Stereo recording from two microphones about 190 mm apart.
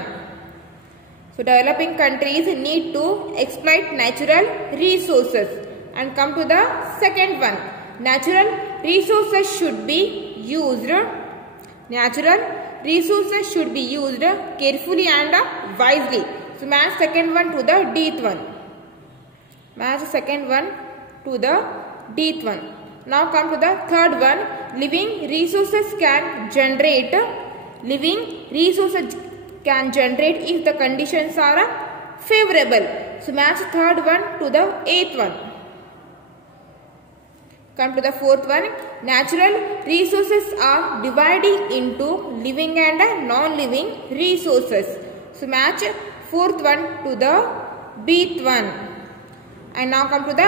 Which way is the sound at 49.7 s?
50° right (ahead or behind).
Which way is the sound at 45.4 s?
50° right (ahead or behind).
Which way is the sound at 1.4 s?
45° right (ahead or behind).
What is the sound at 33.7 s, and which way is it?
A woman's voice, 45° right (ahead or behind).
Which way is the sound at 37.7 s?
45° right (ahead or behind).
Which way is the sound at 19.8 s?
50° right (ahead or behind).